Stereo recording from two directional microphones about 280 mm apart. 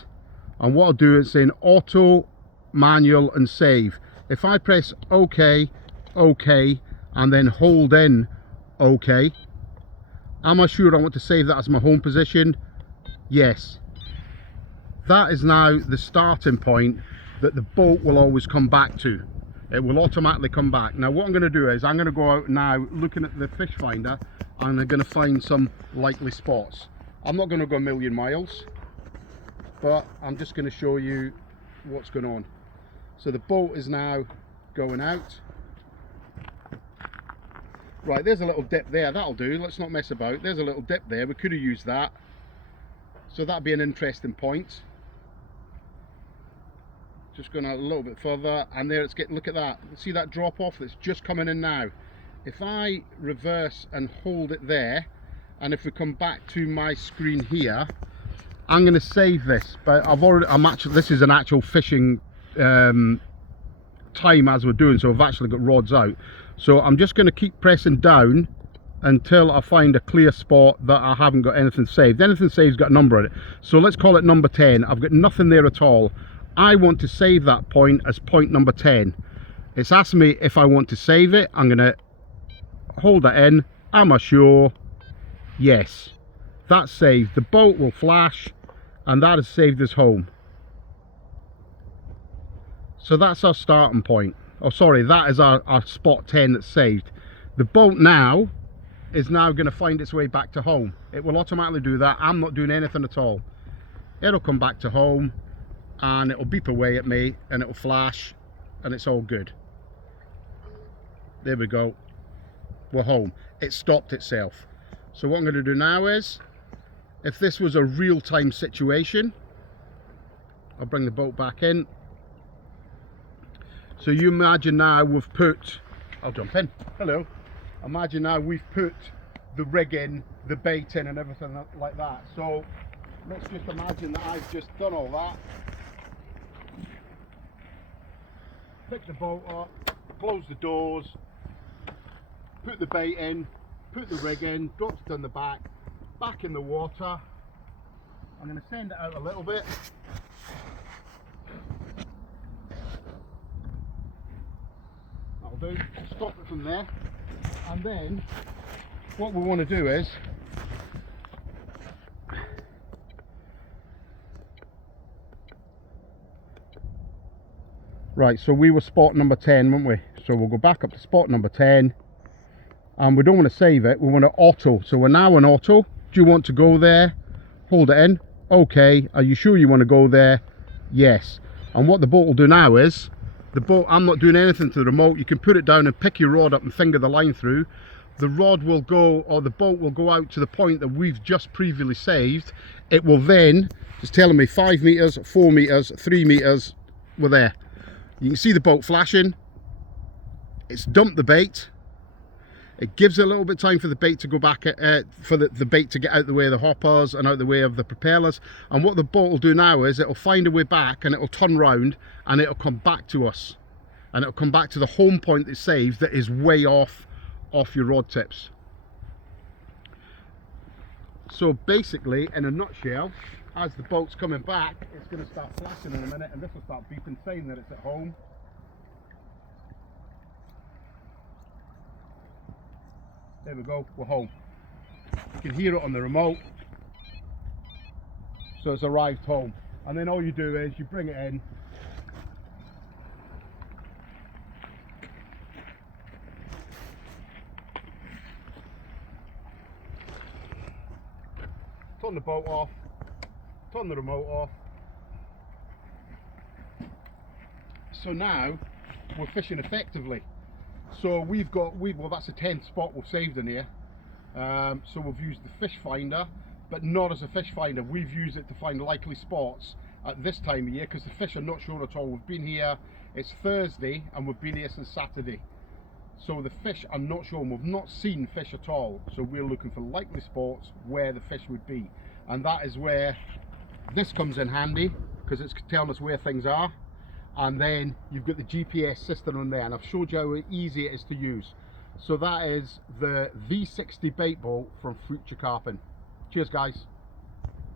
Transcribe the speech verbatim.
And what I'll do is in auto, manual and save. If I press OK, OK and then hold in OK, am I sure I want to save that as my home position? Yes. That is now the starting point that the boat will always come back to. It will automatically come back. Now what I'm going to do is I'm going to go out now looking at the fish finder and I'm going to find some likely spots. I'm not going to go a million miles, but I'm just going to show you what's going on. So the boat is now going out. Right, there's a little dip there, that'll do, let's not mess about. There's a little dip there, we could have used that. So that'd be an interesting point. Just going out a little bit further, and there it's getting, look at that. See that drop off that's just coming in now? If I reverse and hold it there, and if we come back to my screen here, I'm going to save this. But I've already, I'm actually, this is an actual fishing um, time as we're doing, so I've actually got rods out. So I'm just going to keep pressing down until I find a clear spot that I haven't got anything saved. Anything saved's got a number on it. So let's call it number ten. I've got nothing there at all. I want to save that point as point number ten. It's asking me if I want to save it. I'm going to hold that in. Am I sure? Yes. That's saved. The boat will flash and that has saved us home. So that's our starting point. Oh sorry, that is our, our spot ten that's saved. The boat now is now going to find its way back to home. It will automatically do that. I'm not doing anything at all. It'll come back to home and it'll beep away at me and it'll flash and it's all good. There we go. We're home. It stopped itself. So what I'm going to do now is, if this was a real-time situation, I'll bring the boat back in. So you imagine now we've put, I'll jump in, hello. Imagine now we've put the rig in, the bait in and everything like that. So let's just imagine that I've just done all that. Pick the boat up, close the doors, put the bait in, put the rig in, drops down the back, back in the water. I'm going to send it out a little bit. That'll do. Stop it from there. And then what we want to do is right, so we were spot number ten, weren't we? So we'll go back up to spot number ten. And we don't want to save it, we want to auto. So we're now on auto. Do you want to go there? Hold it in. Okay. Are you sure you want to go there? Yes. And what the boat will do now is, the boat, I'm not doing anything to the remote. You can put it down and pick your rod up and finger the line through. The rod will go, or the boat will go out to the point that we've just previously saved. It will then, it's telling me five meters, four meters, three meters, we're there. You can see the boat flashing. It's dumped the bait. It gives it a little bit of time for the bait to go back, uh, for the, the bait to get out the way of the hoppers and out the way of the propellers. And what the boat will do now is it'll find a way back and it'll turn round and it'll come back to us. And it'll come back to the home point that's saved that is way off, off your rod tips. So basically, in a nutshell, as the boat's coming back, it's going to start flashing in a minute and this will start beeping saying that it's at home. There we go, we're home. You can hear it on the remote. So it's arrived home. And then all you do is you bring it in. Turn the boat off. Turn the remote off. So now we're fishing effectively. So we've got, we well that's a tenth spot we've saved in here. Um, so we've used the fish finder, but not as a fish finder. We've used it to find likely spots at this time of year because the fish are not sure at all. We've been here, it's Thursday, and we've been here since Saturday. So the fish are not sure, and we've not seen fish at all. So we're looking for likely spots where the fish would be. And that is where this comes in handy, because it's telling us where things are. And then you've got the G P S system on there, and I've showed you how easy it is to use. So that is the V sixty bait boat from Future Carping. Cheers guys.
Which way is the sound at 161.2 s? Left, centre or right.
Centre.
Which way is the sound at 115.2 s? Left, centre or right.
Left.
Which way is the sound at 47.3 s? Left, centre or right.
Left.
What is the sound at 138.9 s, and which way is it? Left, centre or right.
Speech, left.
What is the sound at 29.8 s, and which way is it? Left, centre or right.
Speech, left.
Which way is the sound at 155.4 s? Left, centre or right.
Left.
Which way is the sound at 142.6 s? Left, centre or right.
Left.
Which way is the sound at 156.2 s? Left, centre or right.
Left.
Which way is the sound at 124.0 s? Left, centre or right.
Left.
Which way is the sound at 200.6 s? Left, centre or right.
Left.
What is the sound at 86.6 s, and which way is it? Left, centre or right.
Speech, left.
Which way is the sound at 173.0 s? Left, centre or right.
Left.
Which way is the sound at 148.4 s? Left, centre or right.
Centre.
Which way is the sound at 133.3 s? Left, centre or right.
Left.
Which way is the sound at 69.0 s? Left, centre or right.
Left.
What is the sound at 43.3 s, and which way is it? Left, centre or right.
Speech, left.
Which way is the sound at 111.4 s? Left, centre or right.
Left.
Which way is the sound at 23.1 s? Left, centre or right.
Left.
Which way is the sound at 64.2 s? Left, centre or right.
Left.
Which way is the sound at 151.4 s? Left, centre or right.
Centre.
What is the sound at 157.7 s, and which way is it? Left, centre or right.
Speech, left.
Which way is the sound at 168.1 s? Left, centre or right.
Left.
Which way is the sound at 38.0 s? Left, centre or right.
Left.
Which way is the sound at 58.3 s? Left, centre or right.
Left.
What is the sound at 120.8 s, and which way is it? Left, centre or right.
Speech, left.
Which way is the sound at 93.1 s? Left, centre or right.
Left.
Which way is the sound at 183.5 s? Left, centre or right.
Left.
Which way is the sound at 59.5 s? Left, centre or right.
Left.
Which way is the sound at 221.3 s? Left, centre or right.
Left.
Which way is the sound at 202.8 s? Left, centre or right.
Left.